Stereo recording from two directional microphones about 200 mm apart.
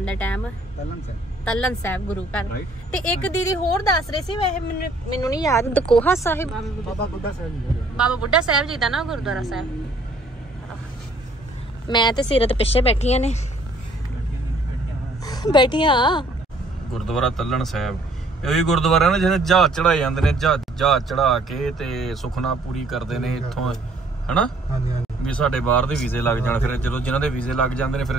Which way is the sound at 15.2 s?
20° left (ahead or behind).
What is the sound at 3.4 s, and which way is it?
A woman's voice, 20° left (ahead or behind).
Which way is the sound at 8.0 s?
5° right (ahead or behind).